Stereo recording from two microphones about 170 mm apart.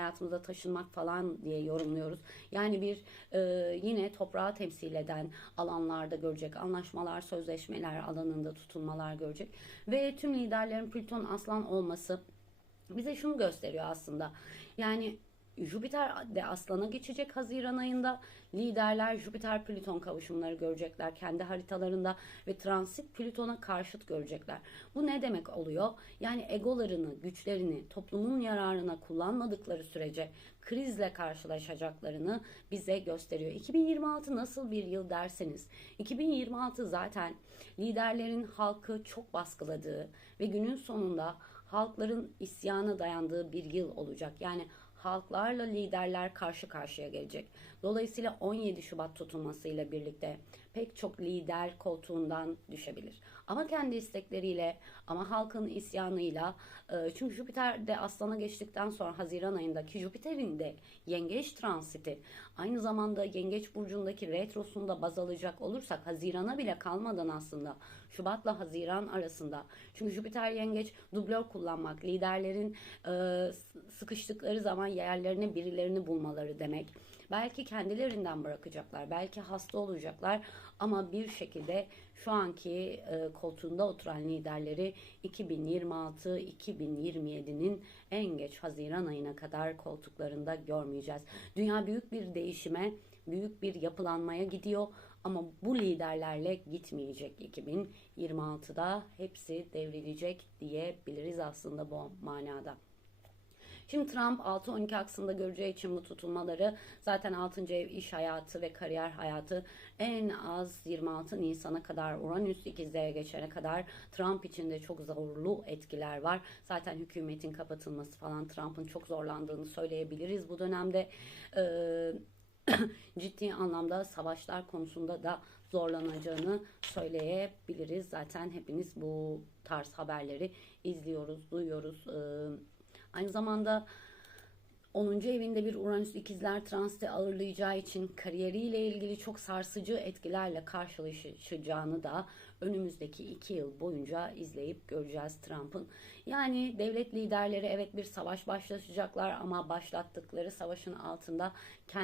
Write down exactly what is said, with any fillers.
hayatımıza taşınmak falan diye yorumluyoruz. Yani bir e, yine toprağı temsil eden alanlarda görecek. Anlaşmalar, sözleşmeler alanında tutulmalar görecek. Ve tüm liderlerin Plüton Aslan olması bize şunu gösteriyor aslında. Yani Jüpiter de Aslan'a geçecek Haziran ayında. Liderler Jüpiter Plüton kavuşumları görecekler kendi haritalarında ve transit Plüton'a karşıt görecekler. Bu ne demek oluyor? Yani egolarını, güçlerini toplumun yararına kullanmadıkları sürece krizle karşılaşacaklarını bize gösteriyor. iki bin yirmi altı nasıl bir yıl derseniz, iki bin yirmi altı zaten liderlerin halkı çok baskıladığı ve günün sonunda halkların isyana dayandığı bir yıl olacak. Yani halklarla liderler karşı karşıya gelecek. Dolayısıyla on yedi Şubat tutulmasıyla birlikte pek çok lider koltuğundan düşebilir. Ama kendi istekleriyle, ama halkın isyanıyla, çünkü Jüpiter de Aslan'a geçtikten sonra Haziran ayındaki Jüpiter'in de Yengeç transiti, aynı zamanda Yengeç burcundaki retrosunu da baz alacak olursak Haziran'a bile kalmadan aslında Şubat'la Haziran arasında, çünkü Jüpiter Yengeç dublör kullanmak, liderlerin sıkıştıkları zaman yerlerine birilerini bulmaları demek. Belki kendilerinden bırakacaklar, belki hasta olacaklar ama bir şekilde şu anki e, koltuğunda oturan liderleri iki bin yirmi altı iki bin yirmi yedi'nin en geç Haziran ayına kadar koltuklarında görmeyeceğiz. Dünya büyük bir değişime, büyük bir yapılanmaya gidiyor ama bu liderlerle gitmeyecek iki bin yirmi altı'da. Hepsi devrilecek diyebiliriz aslında bu manada. Şimdi Trump altı on iki aksında göreceği için bu tutulmaları, zaten altıncı ev iş hayatı ve kariyer hayatı en az yirmi altı Nisan'a kadar, Uranüs ikizlere geçene kadar Trump için de çok zorlu etkiler var. Zaten hükümetin kapatılması falan Trump'ın çok zorlandığını söyleyebiliriz bu dönemde. Ee, ciddi anlamda savaşlar konusunda da zorlanacağını söyleyebiliriz. Zaten hepimiz bu tarz haberleri izliyoruz, duyuyoruz. Ee, Aynı zamanda onuncu evinde bir Uranüs ikizler transiti ağırlayacağı için kariyeriyle ilgili çok sarsıcı etkilerle karşılaşacağını da önümüzdeki iki yıl boyunca izleyip göreceğiz Trump'ın. Yani devlet liderleri evet bir savaş başlatacaklar ama başlattıkları savaşın altında kendi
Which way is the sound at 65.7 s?
15° left (ahead or behind).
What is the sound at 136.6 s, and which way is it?
Speech, 25° left (ahead or behind).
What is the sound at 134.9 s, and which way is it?
Speech, 10° left (ahead or behind).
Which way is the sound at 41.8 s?
20° left (ahead or behind).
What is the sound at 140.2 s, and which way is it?
Speech, 20° left (ahead or behind).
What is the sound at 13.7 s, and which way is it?
A woman's voice, 15° left (ahead or behind).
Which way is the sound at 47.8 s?
20° left (ahead or behind).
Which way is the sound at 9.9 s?
10° left (ahead or behind).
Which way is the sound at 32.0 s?
20° left (ahead or behind).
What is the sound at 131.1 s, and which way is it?
Speech, 20° left (ahead or behind).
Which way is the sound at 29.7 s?
10° left (ahead or behind).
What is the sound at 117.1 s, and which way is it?
Speech, 10° left (ahead or behind).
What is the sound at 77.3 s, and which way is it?
Speech, 25° left (ahead or behind).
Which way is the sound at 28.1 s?
15° left (ahead or behind).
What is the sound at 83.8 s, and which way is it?
Speech, 20° left (ahead or behind).